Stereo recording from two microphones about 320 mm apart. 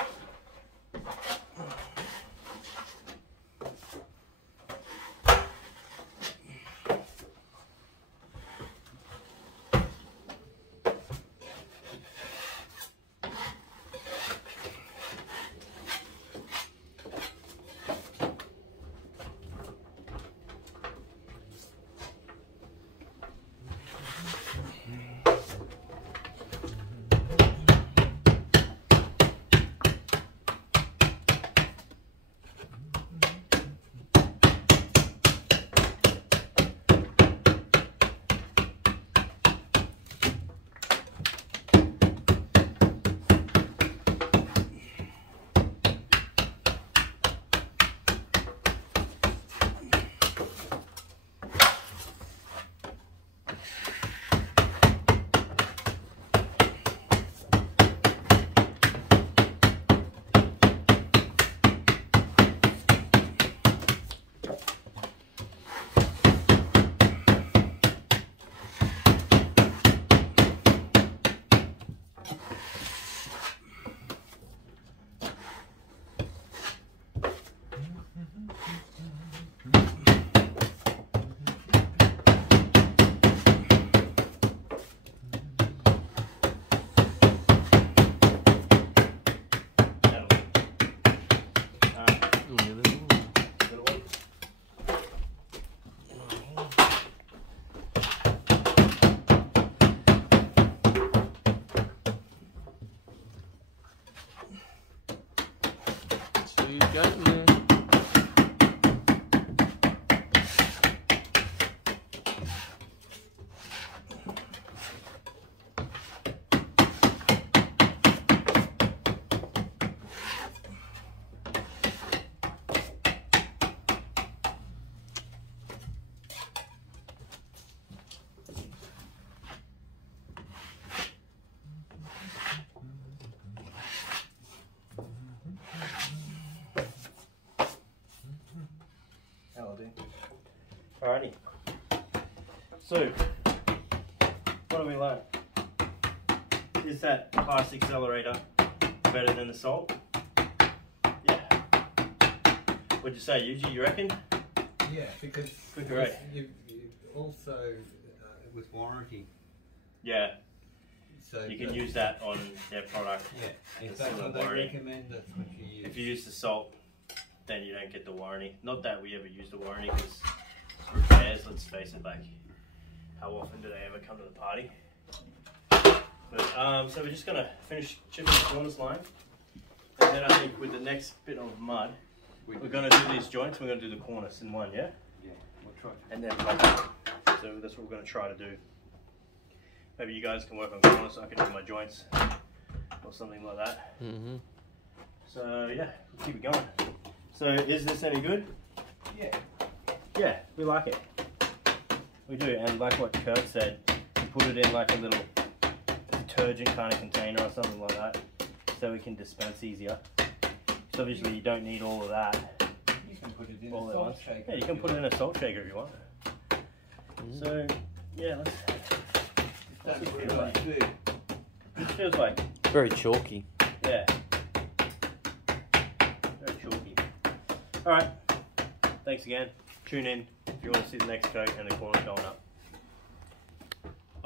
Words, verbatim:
Alrighty. So, what have we learned? Is that fast accelerator better than the Salt? Yeah. What'd you say, Yuji? You reckon? Yeah, because quicker, eh? you, you also uh, with warranty. Yeah. So you can use that on their product. Yeah. In fact, what they recommend, that's what you use. If you use the Salt, then you don't get the warranty. Not that we ever use the warranty, because repairs, let's face it, like, how often do they ever come to the party? But, um, so we're just going to finish chipping the corners line. And then I think with the next bit of mud, we we're going to do these joints, we're going to do the cornice in one, yeah? Yeah, we'll try. And then plug it. So that's what we're going to try to do. Maybe you guys can work on cornice, I can do my joints, or something like that. Mm-hmm. So, yeah, we'll keep it going. So, is this any good? Yeah. Yeah, we like it. We do, and like what Kurt said, we put it in like a little detergent kind of container or something like that, so we can dispense easier. So obviously you don't need all of that. You can put it in all a salt shaker. Yeah, you can put it in a salt shaker if you want. Mm-hmm. So, yeah, let's... let's see what it feels like. It feels like... very chalky. Yeah. Very chalky. Alright, thanks again. Tune in if you want to see the next coat and the corner going up.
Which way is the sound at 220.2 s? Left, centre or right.
Right.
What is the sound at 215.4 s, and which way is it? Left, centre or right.
Speech, centre.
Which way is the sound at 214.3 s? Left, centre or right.
Right.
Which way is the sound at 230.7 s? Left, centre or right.
Right.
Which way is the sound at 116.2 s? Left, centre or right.
Left.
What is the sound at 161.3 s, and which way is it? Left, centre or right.
Rub, left.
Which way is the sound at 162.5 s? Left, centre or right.
Left.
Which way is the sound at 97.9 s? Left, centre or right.
Left.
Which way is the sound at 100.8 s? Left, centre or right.
Left.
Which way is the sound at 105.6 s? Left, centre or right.
Left.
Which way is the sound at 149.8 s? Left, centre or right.
Left.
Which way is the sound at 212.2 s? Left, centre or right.
Right.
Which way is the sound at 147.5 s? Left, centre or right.
Left.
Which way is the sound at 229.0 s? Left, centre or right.
Centre.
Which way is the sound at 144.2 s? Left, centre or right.
Left.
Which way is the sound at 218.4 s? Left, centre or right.
Right.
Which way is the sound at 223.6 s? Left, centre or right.
Right.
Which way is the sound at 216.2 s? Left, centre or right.
Right.